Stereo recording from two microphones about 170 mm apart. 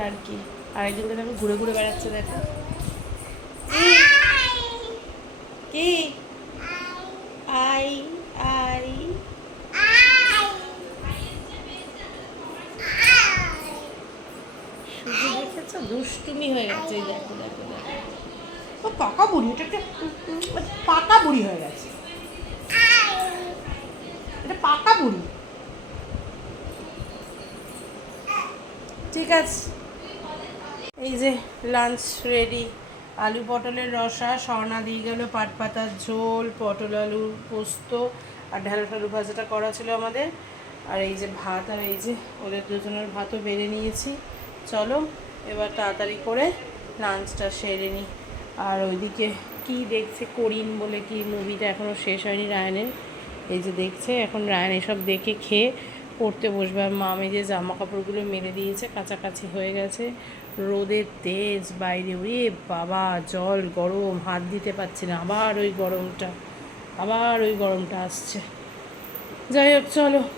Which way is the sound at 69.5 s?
25° left (ahead or behind).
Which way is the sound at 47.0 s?
20° left (ahead or behind).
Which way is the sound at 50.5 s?
20° left (ahead or behind).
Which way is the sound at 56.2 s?
20° left (ahead or behind).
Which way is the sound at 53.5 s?
15° left (ahead or behind).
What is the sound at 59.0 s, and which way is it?
Speech, 30° left (ahead or behind).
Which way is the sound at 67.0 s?
30° left (ahead or behind).